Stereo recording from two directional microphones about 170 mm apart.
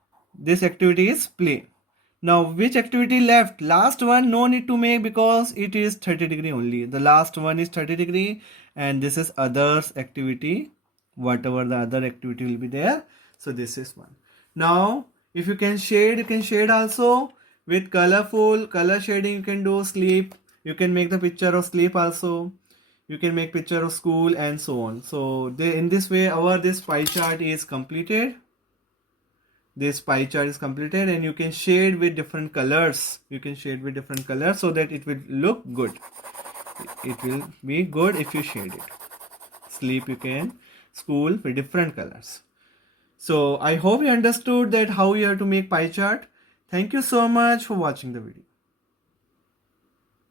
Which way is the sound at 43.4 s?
30° right (ahead or behind).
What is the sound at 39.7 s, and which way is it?
Speech, 30° right (ahead or behind).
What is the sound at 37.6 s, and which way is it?
Speech, 35° right (ahead or behind).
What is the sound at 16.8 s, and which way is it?
Speech, 20° right (ahead or behind).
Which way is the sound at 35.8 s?
15° right (ahead or behind).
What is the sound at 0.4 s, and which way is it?
Speech, 35° right (ahead or behind).